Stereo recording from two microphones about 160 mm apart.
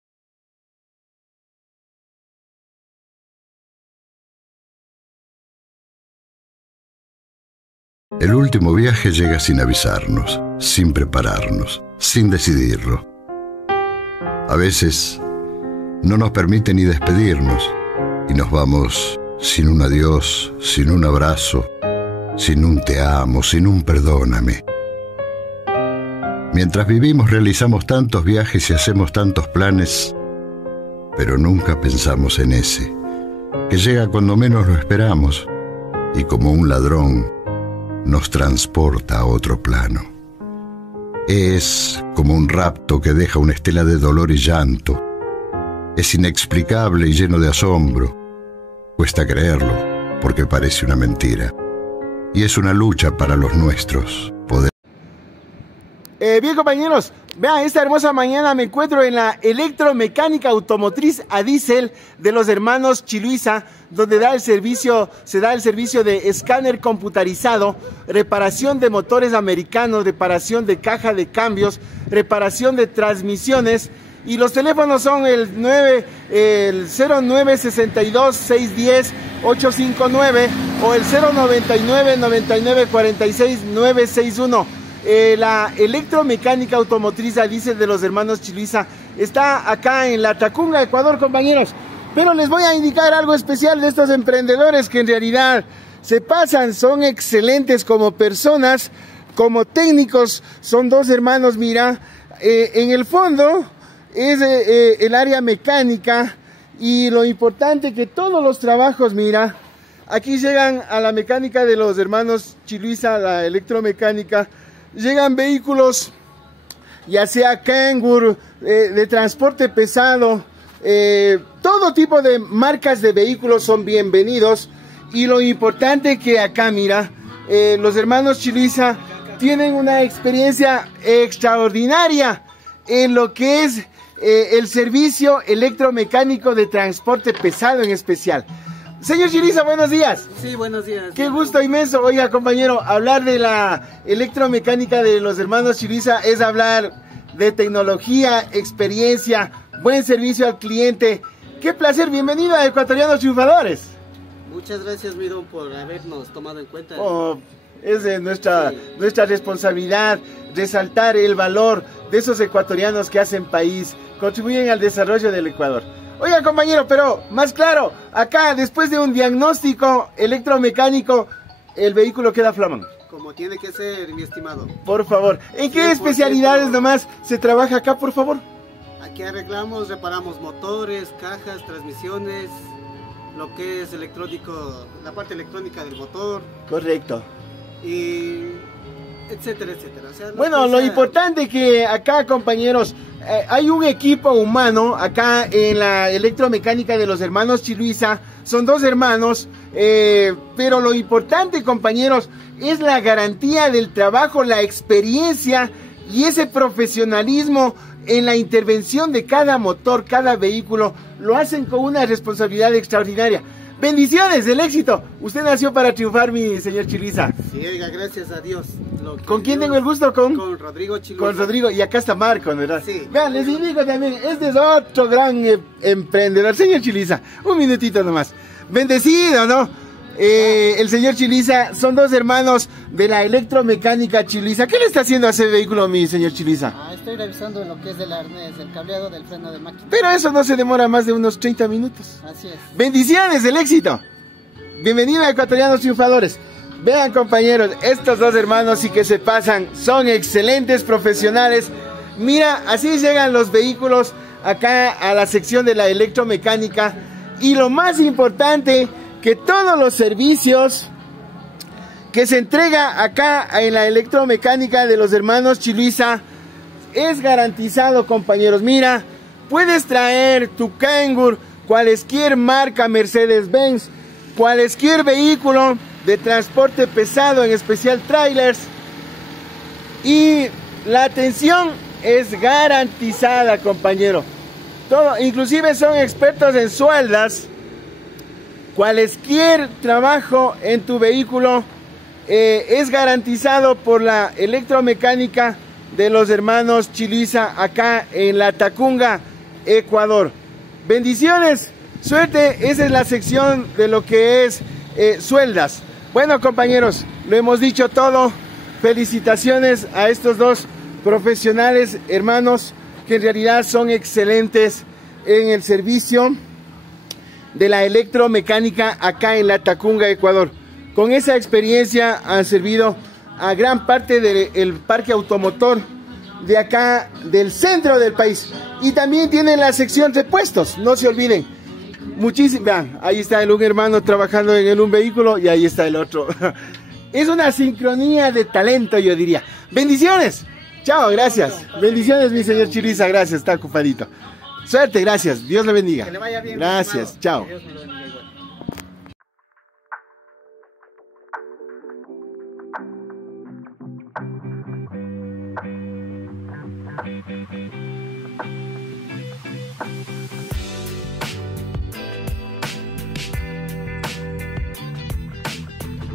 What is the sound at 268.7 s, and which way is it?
Speech, 5° right (ahead or behind).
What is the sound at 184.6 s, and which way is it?
Speech, centre (ahead or behind).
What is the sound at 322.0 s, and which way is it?
A man's voice, 5° right (ahead or behind).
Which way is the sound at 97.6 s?
5° right (ahead or behind).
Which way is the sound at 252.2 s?
Centre (ahead or behind).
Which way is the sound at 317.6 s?
5° left (ahead or behind).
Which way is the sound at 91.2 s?
35° right (ahead or behind).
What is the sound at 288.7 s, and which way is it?
A man's voice, centre (ahead or behind).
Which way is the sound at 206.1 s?
10° left (ahead or behind).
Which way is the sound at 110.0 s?
5° left (ahead or behind).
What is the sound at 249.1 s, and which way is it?
Speech, centre (ahead or behind).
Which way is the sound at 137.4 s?
5° right (ahead or behind).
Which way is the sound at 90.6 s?
15° right (ahead or behind).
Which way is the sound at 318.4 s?
5° right (ahead or behind).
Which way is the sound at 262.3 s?
20° right (ahead or behind).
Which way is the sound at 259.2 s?
Centre (ahead or behind).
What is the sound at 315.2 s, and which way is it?
A man's voice, 15° right (ahead or behind).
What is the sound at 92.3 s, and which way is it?
Speech, 25° right (ahead or behind).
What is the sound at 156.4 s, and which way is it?
A man's voice, centre (ahead or behind).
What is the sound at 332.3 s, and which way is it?
A man's voice, centre (ahead or behind).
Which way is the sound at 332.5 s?
10° left (ahead or behind).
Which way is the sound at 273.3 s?
25° left (ahead or behind).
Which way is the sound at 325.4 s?
15° right (ahead or behind).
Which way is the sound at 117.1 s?
15° right (ahead or behind).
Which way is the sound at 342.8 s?
Centre (ahead or behind).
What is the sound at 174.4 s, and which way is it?
A man's voice, 5° left (ahead or behind).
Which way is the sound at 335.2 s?
10° left (ahead or behind).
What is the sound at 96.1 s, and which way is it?
Speech, 20° right (ahead or behind).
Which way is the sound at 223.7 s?
15° right (ahead or behind).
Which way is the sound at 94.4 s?
Centre (ahead or behind).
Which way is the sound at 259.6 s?
30° right (ahead or behind).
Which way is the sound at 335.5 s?
Centre (ahead or behind).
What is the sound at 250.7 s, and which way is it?
Speech, 20° right (ahead or behind).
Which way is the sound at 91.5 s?
45° right (ahead or behind).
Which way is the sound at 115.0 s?
Centre (ahead or behind).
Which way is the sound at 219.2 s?
10° left (ahead or behind).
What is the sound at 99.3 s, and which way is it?
Speech, 25° right (ahead or behind).